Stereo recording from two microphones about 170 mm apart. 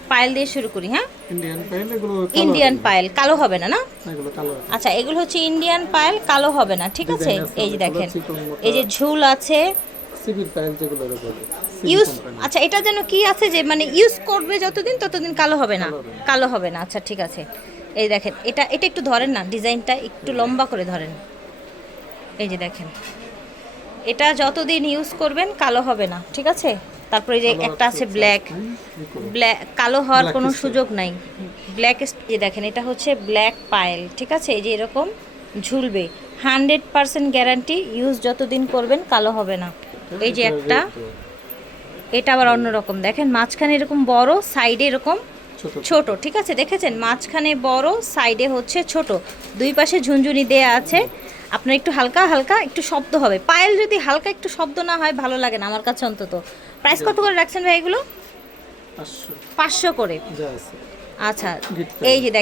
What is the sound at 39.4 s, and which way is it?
Speech, centre (ahead or behind).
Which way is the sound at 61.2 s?
5° left (ahead or behind).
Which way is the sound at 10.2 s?
20° right (ahead or behind).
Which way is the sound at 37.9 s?
15° left (ahead or behind).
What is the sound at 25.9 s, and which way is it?
A woman's voice, 20° left (ahead or behind).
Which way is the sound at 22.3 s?
5° left (ahead or behind).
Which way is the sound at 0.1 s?
5° left (ahead or behind).